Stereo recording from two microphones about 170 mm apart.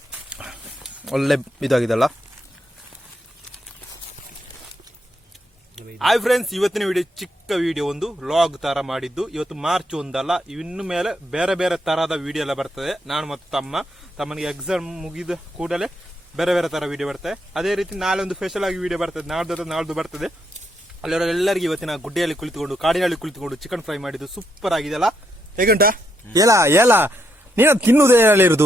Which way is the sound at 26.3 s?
20° right (ahead or behind).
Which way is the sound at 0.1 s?
5° right (ahead or behind).